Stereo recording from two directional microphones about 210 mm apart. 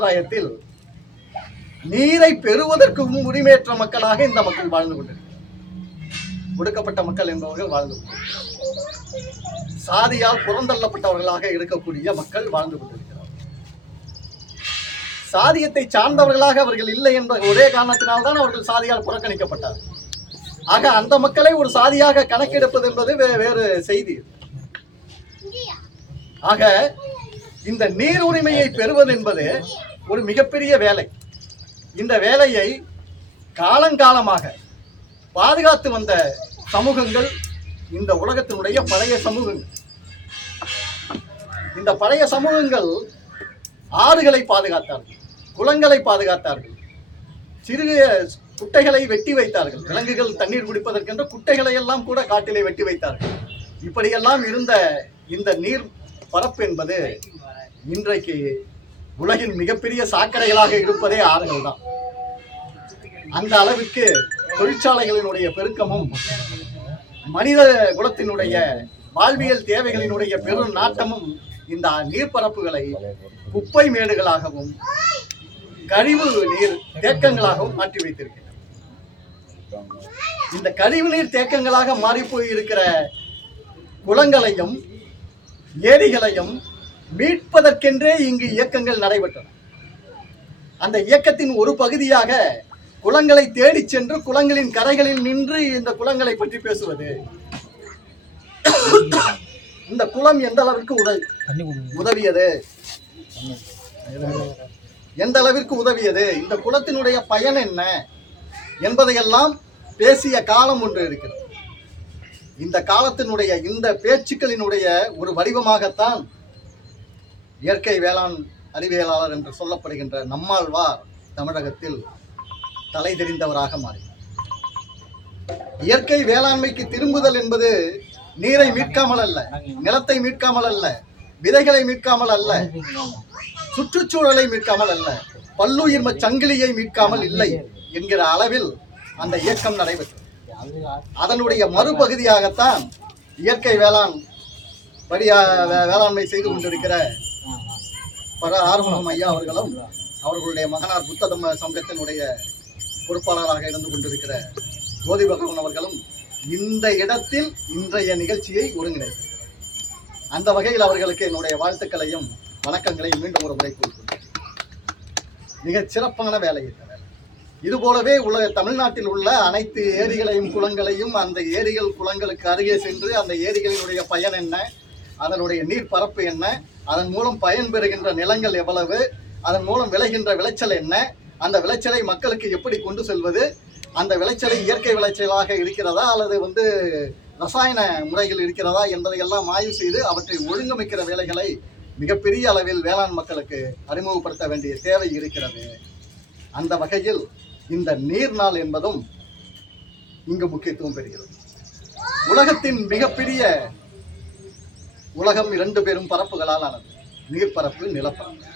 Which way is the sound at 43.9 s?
10° left (ahead or behind).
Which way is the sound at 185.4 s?
15° left (ahead or behind).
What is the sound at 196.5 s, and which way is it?
A man's voice, 15° left (ahead or behind).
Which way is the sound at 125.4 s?
15° left (ahead or behind).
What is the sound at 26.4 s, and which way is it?
A man's voice, 10° left (ahead or behind).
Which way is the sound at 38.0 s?
10° left (ahead or behind).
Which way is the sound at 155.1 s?
15° left (ahead or behind).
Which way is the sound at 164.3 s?
55° right (ahead or behind).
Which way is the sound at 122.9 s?
10° left (ahead or behind).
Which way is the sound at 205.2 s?
15° left (ahead or behind).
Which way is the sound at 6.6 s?
10° left (ahead or behind).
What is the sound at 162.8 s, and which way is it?
Speech, 50° right (ahead or behind).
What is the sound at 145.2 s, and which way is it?
Speech, 15° left (ahead or behind).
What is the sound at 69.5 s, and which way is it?
Speech, 10° left (ahead or behind).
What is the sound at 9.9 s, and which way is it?
Speech, 10° left (ahead or behind).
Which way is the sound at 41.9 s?
15° left (ahead or behind).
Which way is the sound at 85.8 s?
10° left (ahead or behind).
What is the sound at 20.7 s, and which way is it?
Speech, 10° left (ahead or behind).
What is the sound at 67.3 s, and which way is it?
A man's voice, 10° left (ahead or behind).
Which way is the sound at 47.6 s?
10° left (ahead or behind).